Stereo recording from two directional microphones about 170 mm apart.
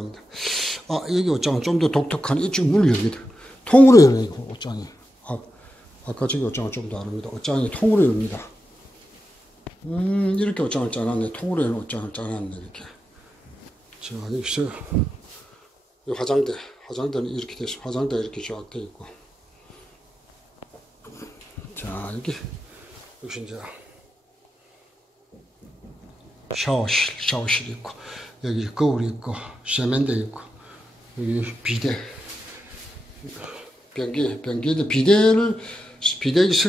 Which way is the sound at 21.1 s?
15° left (ahead or behind).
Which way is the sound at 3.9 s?
20° left (ahead or behind).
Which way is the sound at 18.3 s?
5° left (ahead or behind).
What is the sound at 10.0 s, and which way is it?
Speech, 5° left (ahead or behind).